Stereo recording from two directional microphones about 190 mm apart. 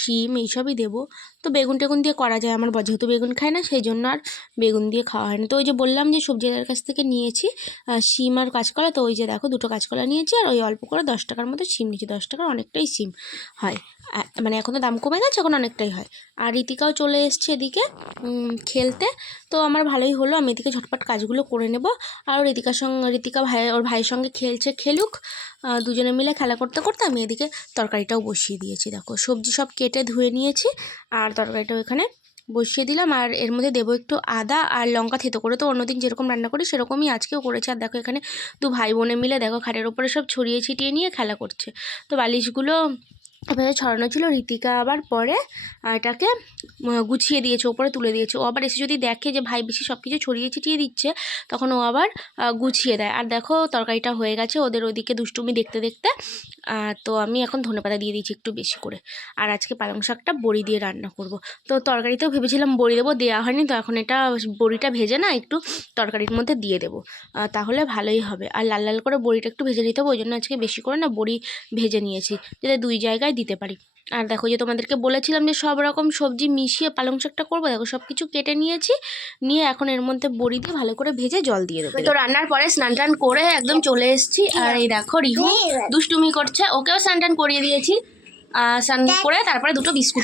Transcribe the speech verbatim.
শিম এইসবই দেবো। তো বেগুন টেগুন দিয়ে করা যায়, আমার বর যেহেতু বেগুন খায় না সেই জন্য আর বেগুন দিয়ে খাওয়া হয় না। তো ওই যে বললাম যে সবজিদার কাছ থেকে নিয়েছি শিম আর কাঁচকলা, তো ওই যে দেখো দুটো কাঁচকলা নিয়েছি আর ওই অল্প করে দশ টাকার মতো শিম নিয়েছি। দশ টাকার অনেকটাই শিম হয়, মানে এখন তো দাম কমে গেছে, এখন অনেকটাই হয়। আর রীতিকাও চলে এসছে এদিকে খেলতে, তো আমার ভালোই হলো, আমি এদিকে ঝটপট কাজগুলো করে নেব। আর রীতিকার সঙ্গে রীতিকা ভাই ওর ভাইয়ের সঙ্গে খেলছে, খেলুক, দুজনে মিলে খেলা করতে করতে আমি এদিকে তরকারিটাও বসিয়ে দিয়েছি। দেখো সবজি সব কেটে ধুয়ে নিয়েছি আর তরকারিটাও এখানে বসিয়ে দিলাম। আর এর মধ্যে দেবো একটু আদা আর লঙ্কা থেতো করে, তো অন্যদিন যেরকম রান্না করি সেরকমই আজকেও করেছি। আর দেখো এখানে দু ভাই বোনে মিলে দেখো খাটের ওপরে সব ছড়িয়ে ছিটিয়ে নিয়ে খেলা করছে। তো বালিশগুলো এভাবে ছড়ানো ছিল, রীতিকা আবার পরে এটাকে গুছিয়ে দিয়েছে, ওপরে তুলে দিয়েছে। ও আবার এসে যদি দেখে যে ভাই বেশি সব কিছু ছড়িয়ে ছিটিয়ে দিচ্ছে তখন ও আবার গুছিয়ে দেয়। আর দেখো তরকারিটা হয়ে গেছে ওদের ওদিকে দুষ্টুমি দেখতে দেখতে। তো আমি এখন ধনেপাতা দিয়ে দিয়েছি একটু বেশি করে। আর আজকে পালং শাকটা বড়ি দিয়ে রান্না করব। তো তরকারিতেও ভেবেছিলাম বড়ি দেবো, দেওয়া হয়নি, তো এখন এটা বড়িটা ভেজে না একটু তরকারির মধ্যে দিয়ে দেবো, তাহলে ভালোই হবে। আর লাল লাল করে বড়িটা একটু ভেজে নিতে হবে, ওই জন্য আজকে বেশি করে না বড়ি ভেজে নিয়েছি, যাতে দুই জায়গায় দিতে পারি। আর দেখো যে তোমাদেরকে বলেছিলাম যে সব রকম সবজি মিশিয়ে পালং শাকটা করবো, দেখো সব কিছু কেটে নিয়েছি, নিয়ে এখন এর মধ্যে বড়ি দিয়ে ভালো করে ভেজে জল দিয়ে দেবো। তো রান্নার পরে স্নান টান করে একদম চলে এসেছি। আর এই দেখো রিহু দুষ্টুমি করছে, ওকেও স্নান টান করিয়ে দিয়েছি, স্নান করে তারপরে দুটো বিস্কুট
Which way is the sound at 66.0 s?
15° left (ahead or behind).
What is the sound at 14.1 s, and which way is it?
A woman's voice, 25° left (ahead or behind).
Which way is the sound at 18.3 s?
20° left (ahead or behind).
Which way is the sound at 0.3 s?
25° left (ahead or behind).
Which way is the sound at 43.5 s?
25° left (ahead or behind).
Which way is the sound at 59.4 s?
10° left (ahead or behind).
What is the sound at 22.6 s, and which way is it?
Speech, 40° left (ahead or behind).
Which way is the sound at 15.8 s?
35° left (ahead or behind).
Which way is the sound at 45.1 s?
15° left (ahead or behind).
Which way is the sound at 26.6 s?
20° left (ahead or behind).